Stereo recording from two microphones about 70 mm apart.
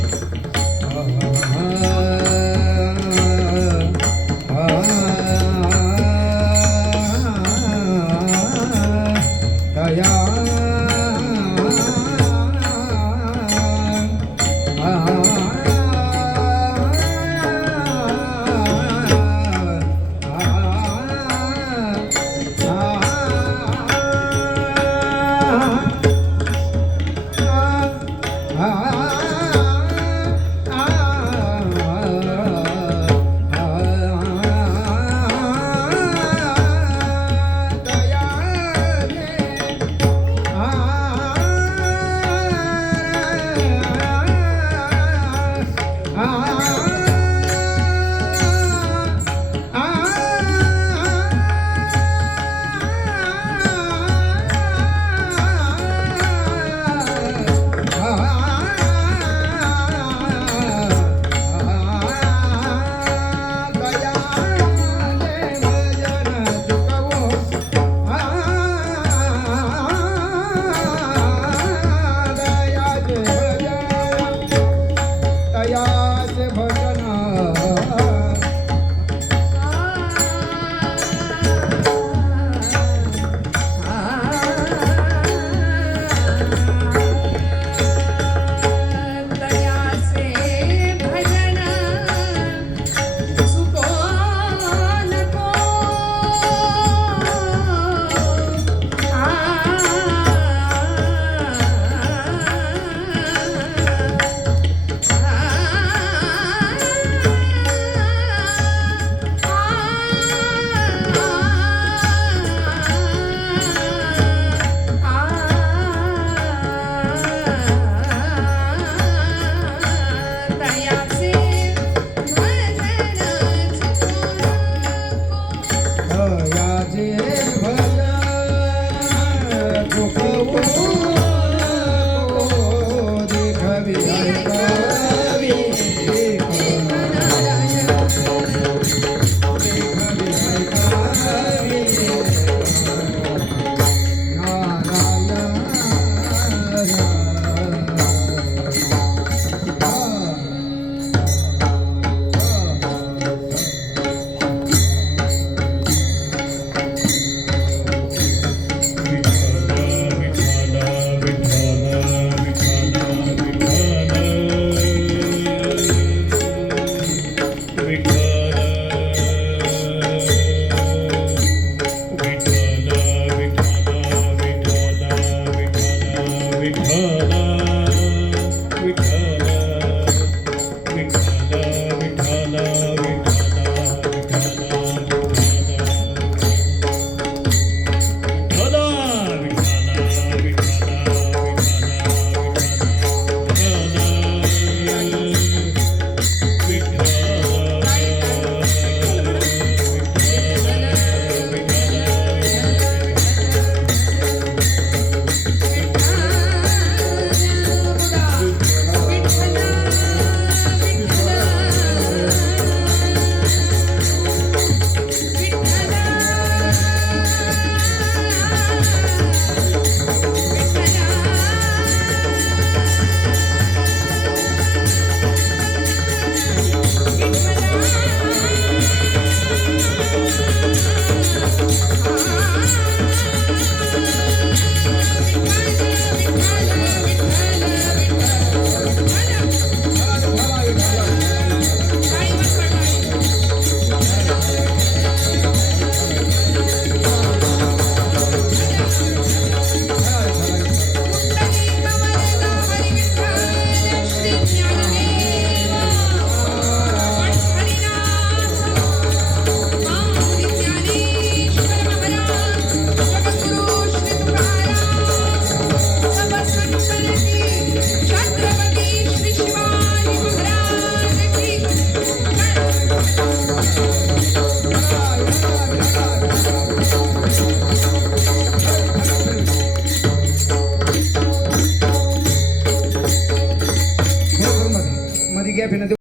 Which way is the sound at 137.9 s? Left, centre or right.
Centre.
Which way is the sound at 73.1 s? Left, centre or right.
Centre.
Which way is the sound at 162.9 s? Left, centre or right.
Centre.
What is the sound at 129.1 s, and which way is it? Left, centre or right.
Music, centre.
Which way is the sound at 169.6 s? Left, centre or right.
Centre.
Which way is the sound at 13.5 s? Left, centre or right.
Centre.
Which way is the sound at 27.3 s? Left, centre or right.
Centre.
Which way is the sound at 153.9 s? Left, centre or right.
Centre.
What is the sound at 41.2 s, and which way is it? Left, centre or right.
Music, centre.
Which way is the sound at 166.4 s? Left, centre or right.
Centre.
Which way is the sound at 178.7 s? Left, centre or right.
Centre.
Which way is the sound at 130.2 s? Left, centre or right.
Centre.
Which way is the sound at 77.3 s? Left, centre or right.
Centre.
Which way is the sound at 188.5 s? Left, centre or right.
Centre.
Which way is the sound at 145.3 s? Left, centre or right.
Centre.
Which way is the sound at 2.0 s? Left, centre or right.
Right.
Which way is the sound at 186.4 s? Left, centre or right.
Centre.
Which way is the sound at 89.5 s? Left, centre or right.
Centre.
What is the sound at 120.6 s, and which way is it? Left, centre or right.
Music, centre.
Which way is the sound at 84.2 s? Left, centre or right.
Centre.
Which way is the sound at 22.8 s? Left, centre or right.
Centre.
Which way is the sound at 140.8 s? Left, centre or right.
Right.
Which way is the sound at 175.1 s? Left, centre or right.
Centre.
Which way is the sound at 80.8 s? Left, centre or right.
Centre.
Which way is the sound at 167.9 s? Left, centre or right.
Centre.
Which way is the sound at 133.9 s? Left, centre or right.
Centre.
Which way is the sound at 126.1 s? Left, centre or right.
Centre.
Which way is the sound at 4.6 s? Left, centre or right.
Centre.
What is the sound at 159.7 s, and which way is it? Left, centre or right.
Music, centre.